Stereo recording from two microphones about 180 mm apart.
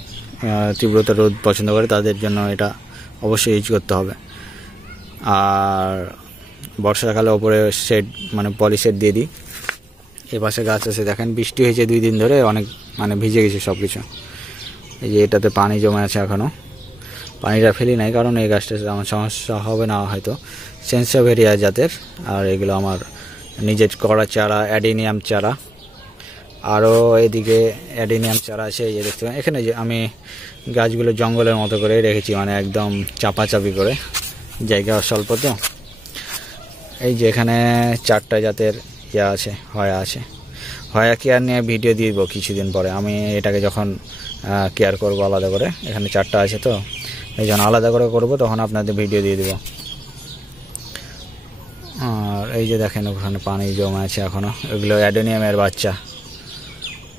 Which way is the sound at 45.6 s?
5° right (ahead or behind).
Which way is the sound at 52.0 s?
10° right (ahead or behind).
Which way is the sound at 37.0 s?
5° left (ahead or behind).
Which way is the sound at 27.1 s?
10° right (ahead or behind).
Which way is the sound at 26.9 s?
20° right (ahead or behind).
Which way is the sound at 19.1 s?
Centre (ahead or behind).